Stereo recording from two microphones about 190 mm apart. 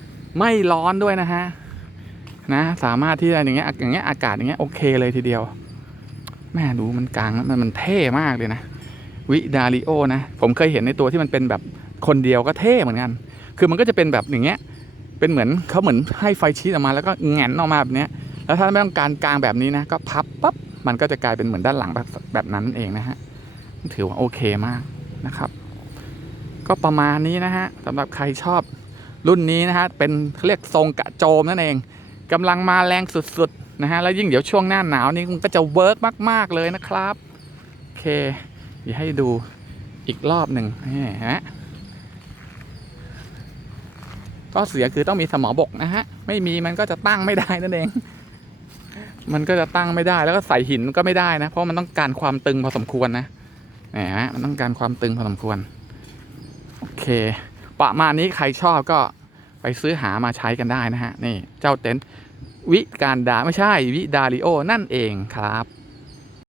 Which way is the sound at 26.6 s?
10° right (ahead or behind).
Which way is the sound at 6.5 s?
10° right (ahead or behind).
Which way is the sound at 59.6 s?
5° right (ahead or behind).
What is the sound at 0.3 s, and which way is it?
Speech, 5° right (ahead or behind).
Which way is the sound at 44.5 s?
20° right (ahead or behind).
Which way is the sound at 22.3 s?
15° right (ahead or behind).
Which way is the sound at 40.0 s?
25° right (ahead or behind).